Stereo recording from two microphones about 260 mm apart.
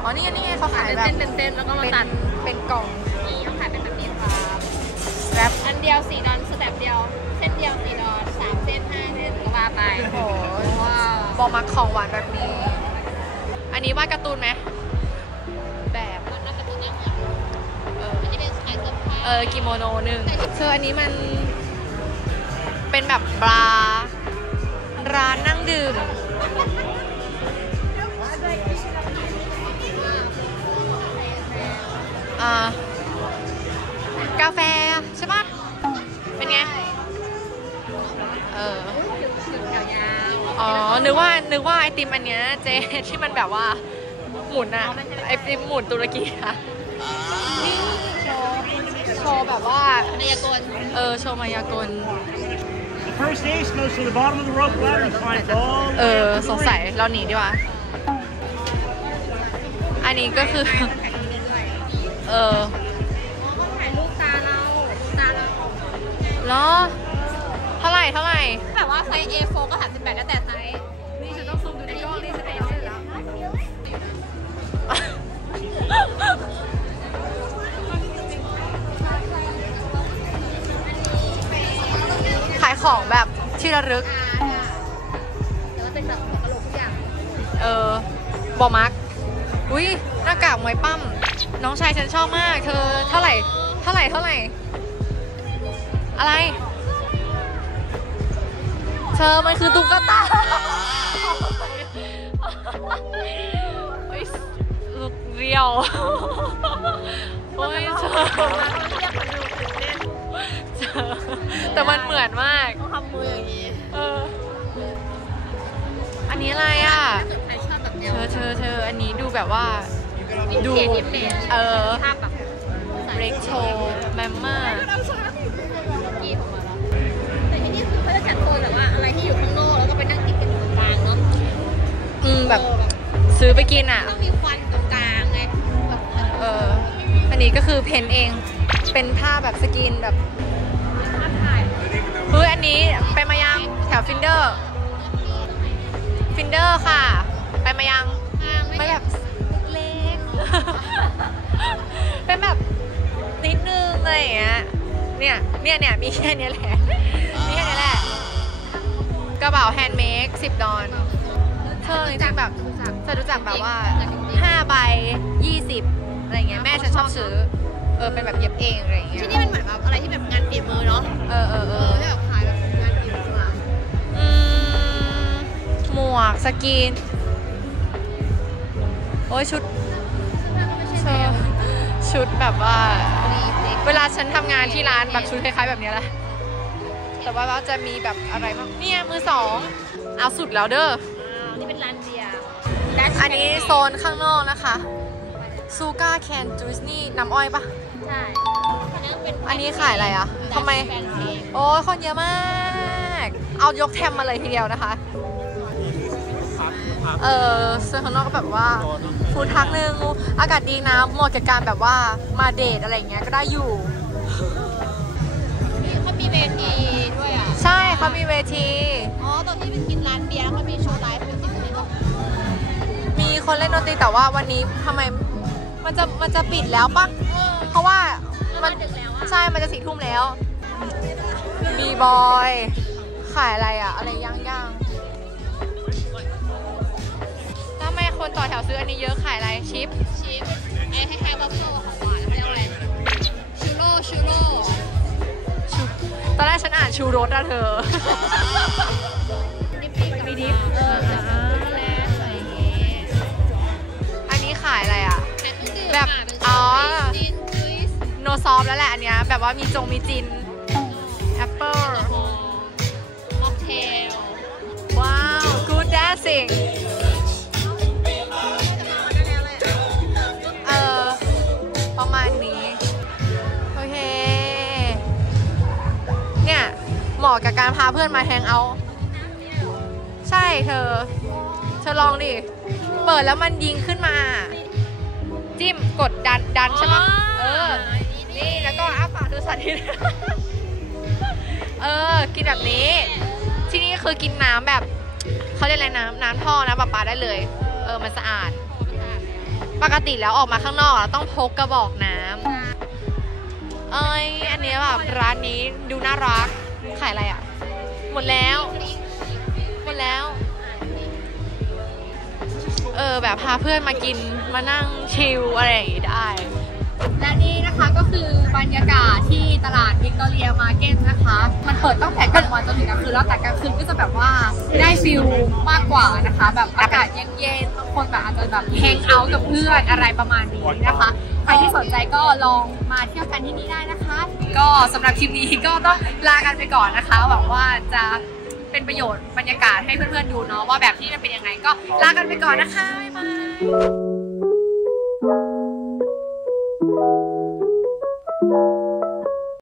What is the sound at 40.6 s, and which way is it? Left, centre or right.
Speech, centre.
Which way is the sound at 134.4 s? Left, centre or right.
Left.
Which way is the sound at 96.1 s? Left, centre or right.
Centre.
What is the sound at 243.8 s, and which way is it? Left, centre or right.
Music, left.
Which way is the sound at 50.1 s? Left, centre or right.
Left.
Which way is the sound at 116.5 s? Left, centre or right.
Centre.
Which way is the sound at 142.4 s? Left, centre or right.
Centre.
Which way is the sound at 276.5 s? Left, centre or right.
Centre.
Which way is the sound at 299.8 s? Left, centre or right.
Centre.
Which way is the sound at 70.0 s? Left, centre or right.
Right.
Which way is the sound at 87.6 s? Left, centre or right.
Centre.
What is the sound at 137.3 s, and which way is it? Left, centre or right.
Speech, centre.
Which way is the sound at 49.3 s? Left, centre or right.
Centre.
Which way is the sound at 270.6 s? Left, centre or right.
Centre.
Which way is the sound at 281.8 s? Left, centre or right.
Centre.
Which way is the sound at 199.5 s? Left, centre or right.
Centre.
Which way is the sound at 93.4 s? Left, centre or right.
Left.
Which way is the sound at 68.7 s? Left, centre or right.
Right.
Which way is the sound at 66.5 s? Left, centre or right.
Centre.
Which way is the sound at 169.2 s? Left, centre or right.
Right.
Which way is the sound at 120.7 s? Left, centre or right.
Right.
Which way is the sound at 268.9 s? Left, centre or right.
Right.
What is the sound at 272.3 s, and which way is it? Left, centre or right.
Music, right.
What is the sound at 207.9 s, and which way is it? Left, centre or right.
Speech, centre.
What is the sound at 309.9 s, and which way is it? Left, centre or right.
A woman's voice, centre.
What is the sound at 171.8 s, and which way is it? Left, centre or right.
Speech, right.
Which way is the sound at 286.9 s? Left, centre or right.
Right.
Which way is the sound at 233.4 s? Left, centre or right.
Centre.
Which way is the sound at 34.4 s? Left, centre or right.
Centre.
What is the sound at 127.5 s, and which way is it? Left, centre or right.
Music, left.